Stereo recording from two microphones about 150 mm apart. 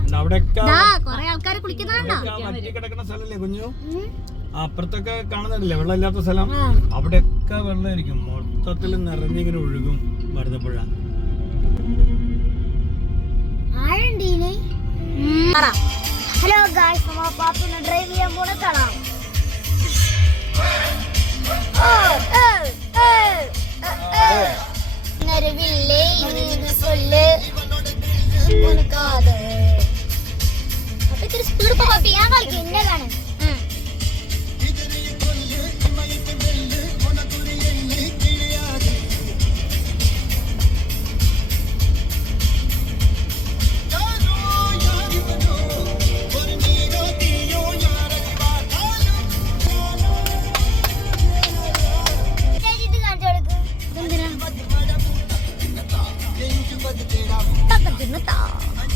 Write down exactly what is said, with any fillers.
കിടക്കുന്ന സ്ഥലല്ലേ കുഞ്ഞു, അപ്പുറത്തൊക്കെ കാണുന്നില്ലേ വെള്ളം ഇല്ലാത്ത സ്ഥലം, അവിടെയൊക്കെ വെള്ളമായിരിക്കും, മൊത്തത്തിൽ നിറഞ്ഞിങ്ങനെ ഒഴുകും മരുതപ്പുഴ. ഹലോ ഗായ്സ്, നമ്മ പാപ്പുനെ ഡ്രൈവ് ചെയ്യാൻ പോണ കാണാം.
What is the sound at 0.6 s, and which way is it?
Speech, 15° left (ahead or behind).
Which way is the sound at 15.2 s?
35° left (ahead or behind).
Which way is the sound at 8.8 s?
25° left (ahead or behind).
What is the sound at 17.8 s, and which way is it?
Speech, 35° left (ahead or behind).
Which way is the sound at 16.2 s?
35° right (ahead or behind).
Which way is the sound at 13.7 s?
25° left (ahead or behind).